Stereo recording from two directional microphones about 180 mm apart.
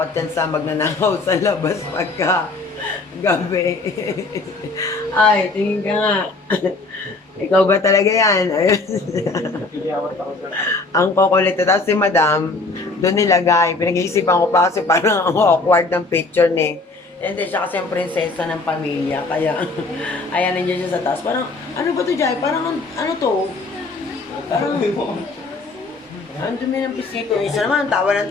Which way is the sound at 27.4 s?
Centre (ahead or behind).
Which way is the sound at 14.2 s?
15° left (ahead or behind).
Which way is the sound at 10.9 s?
15° left (ahead or behind).